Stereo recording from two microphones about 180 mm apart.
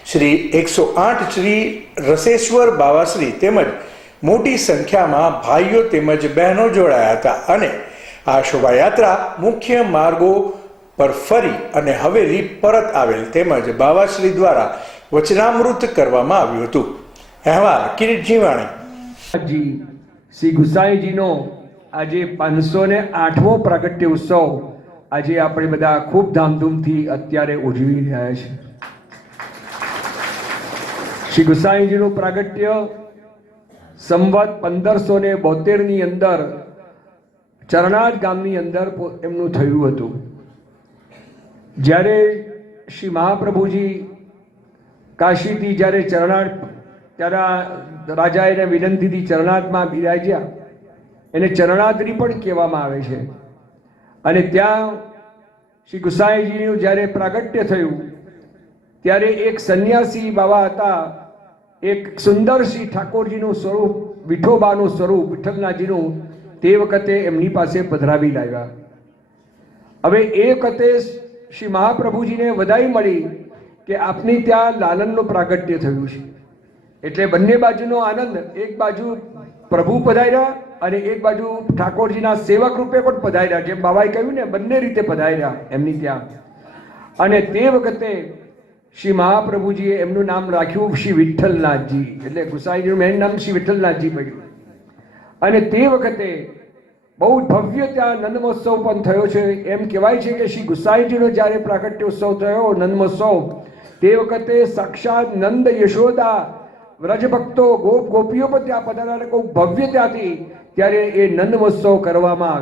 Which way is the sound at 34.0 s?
15° right (ahead or behind).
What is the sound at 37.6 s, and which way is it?
A man's voice, 15° right (ahead or behind).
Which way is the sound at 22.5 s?
15° right (ahead or behind).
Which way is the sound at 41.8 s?
15° right (ahead or behind).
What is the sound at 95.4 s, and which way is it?
A man's voice, 20° right (ahead or behind).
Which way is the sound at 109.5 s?
15° right (ahead or behind).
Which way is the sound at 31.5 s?
20° right (ahead or behind).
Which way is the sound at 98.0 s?
20° right (ahead or behind).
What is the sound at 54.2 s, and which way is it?
A man's voice, 15° right (ahead or behind).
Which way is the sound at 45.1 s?
20° right (ahead or behind).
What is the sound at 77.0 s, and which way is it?
A man's voice, 15° right (ahead or behind).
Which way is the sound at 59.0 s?
15° right (ahead or behind).